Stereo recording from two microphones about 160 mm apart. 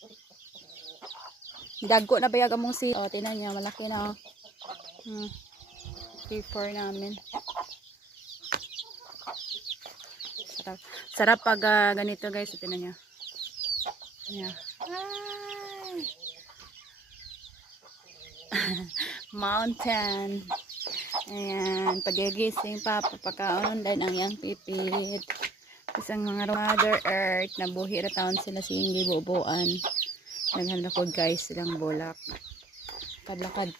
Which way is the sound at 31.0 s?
20° left (ahead or behind).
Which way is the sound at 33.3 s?
30° left (ahead or behind).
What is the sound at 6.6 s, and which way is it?
Speech, 55° left (ahead or behind).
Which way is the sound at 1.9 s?
20° left (ahead or behind).